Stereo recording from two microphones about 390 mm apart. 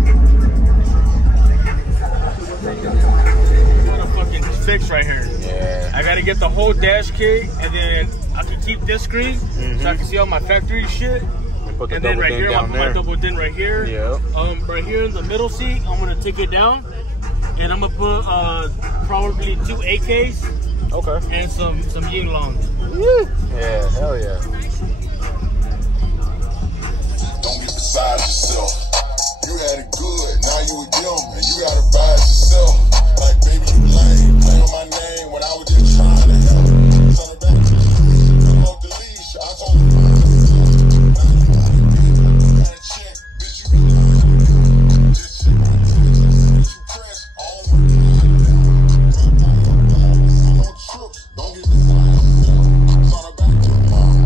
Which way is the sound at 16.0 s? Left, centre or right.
Left.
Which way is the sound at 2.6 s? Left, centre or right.
Left.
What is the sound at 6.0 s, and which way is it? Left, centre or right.
Speech, right.